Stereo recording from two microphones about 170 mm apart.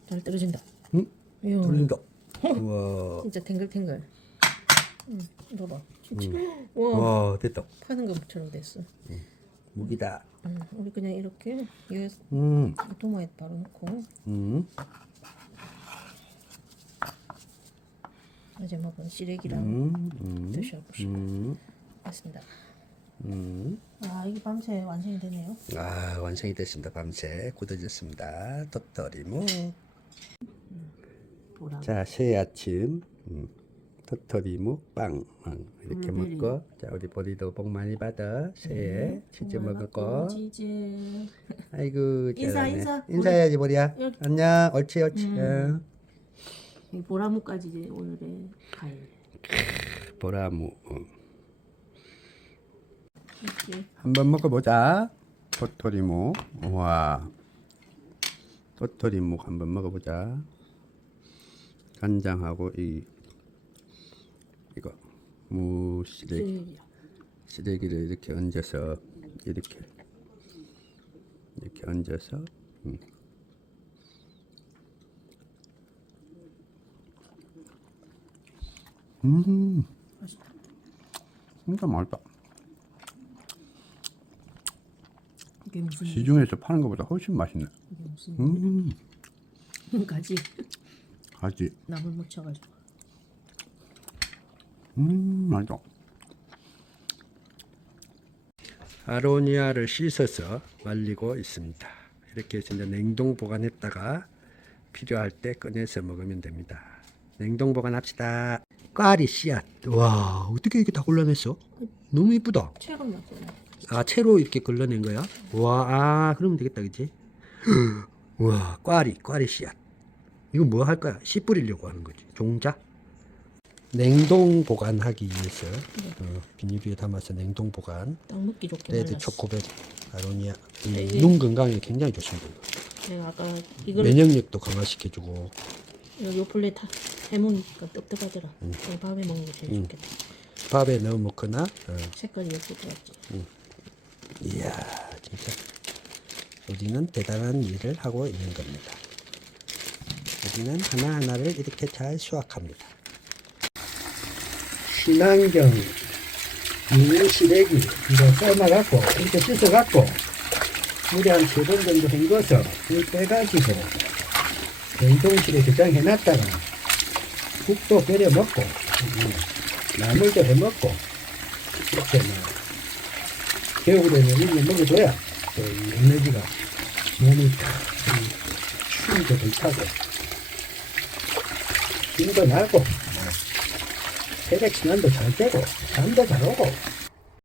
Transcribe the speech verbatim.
잘 떨어진다. 응? 이야. 떨어진다. 우와. 진짜 탱글탱글. 응, 봐봐. 진짜. 응. 와. 와, 됐다. 파는 것처럼 됐어. 응. 무기다. 응, 우리 그냥 이렇게 여기서 음. 도마에 바로 놓고. 음. 어제 먹은 시래기랑 음. 음. 드셔보시고. 음. 맞습니다. 음. 아, 이게 밤새 완성이 되네요. 아, 완성이 됐습니다. 밤새 굳어졌습니다. 덧더리묵. 음. 자, 새 아침 음. 덧더리묵 빵 음. 이렇게 블루베리. 먹고, 자, 우리 보리도 복 많이 받아. 새해 네, 치즈 먹고. 치즈. 아이고, 인사 인사. 인사해야지 보리야. 이렇게. 안녕. 옳지 옳지. 음. 응. 보라묵까지 이제 오늘의 과일. 보라묵. 음. 한번 먹어보자. 도토리묵. 와, 도토리묵 한번 먹어보자. 간장하고 이 이거 무 시래기 시래기를 이렇게 얹어서 이렇게 이렇게 얹어서 음. 음, 진짜 맛있다. 이게 무슨 시중에서 파는 것보다 훨씬 맛있네. 이게 무슨 음. 가지. 가지. 나물 묻혀가지고. 음, 맛있다. 아로니아를 씻어서 말리고 있습니다. 이렇게 해서 이제 냉동 보관했다가 필요할 때 꺼내서 먹으면 됩니다. 냉동 보관합시다. 꽈리 씨앗. 와, 어떻게 이렇게 다 골라냈어? 너무 이쁘다. 채로 났잖아. 아, 채로 이렇게 걸러낸 거야? 와, 아, 그러면 되겠다, 그치? 와, 꽈리, 꽈리 씨앗. 이거 뭐 할 거야? 씨 뿌리려고 하는 거지. 종자? 냉동 보관하기 위해서 네. 어, 비닐비에 담아서 냉동 보관. 딱 먹기 좋게 레드 초코베리, 아로니아. 음, 눈 건강에 굉장히 좋습니다. 내가 아까 이걸 면역력도 강화시켜주고. 이거 요플레타 해먹으니까 떡떡하더라. 음. 밥에 먹는 게 제일 음. 좋겠다. 밥에 넣어 먹거나. 어. 색깔이 예쁠 것 같지. 음. 이야, 진짜 우리는 대단한 일을 하고 있는 겁니다. 우리는 하나하나를 이렇게 잘 수확합니다. 신안경 무 시래기 이거 삶아갖고 이렇게 씻어갖고 물에 한 세 번 정도 헹궈서 물 빼가지고 냉동실에 저장해놨다가 국도 끓여 먹고 나물도 해먹고 이렇게 뭐 겨울에는 이렇게 먹어줘야 또 이 에너지가 몸이 추위도 덜 타고 힘도 나고 혈액순환도 잘 되고 잠도 잘 오고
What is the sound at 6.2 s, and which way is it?
Speech, 55° right (ahead or behind).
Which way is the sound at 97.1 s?
10° right (ahead or behind).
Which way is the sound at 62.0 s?
Centre (ahead or behind).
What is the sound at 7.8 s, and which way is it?
Speech, 60° right (ahead or behind).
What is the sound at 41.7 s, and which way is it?
Speech, 5° right (ahead or behind).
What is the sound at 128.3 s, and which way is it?
Speech, 40° left (ahead or behind).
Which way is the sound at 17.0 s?
10° left (ahead or behind).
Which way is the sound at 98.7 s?
5° left (ahead or behind).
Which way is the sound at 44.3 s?
Centre (ahead or behind).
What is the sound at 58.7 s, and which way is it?
Speech, 5° right (ahead or behind).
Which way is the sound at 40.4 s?
80° left.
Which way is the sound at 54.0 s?
5° right (ahead or behind).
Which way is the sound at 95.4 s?
10° right (ahead or behind).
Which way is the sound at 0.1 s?
50° right (ahead or behind).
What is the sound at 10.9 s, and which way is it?
Speech, 55° right (ahead or behind).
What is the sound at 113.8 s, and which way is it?
Speech, 10° left (ahead or behind).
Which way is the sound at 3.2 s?
55° right (ahead or behind).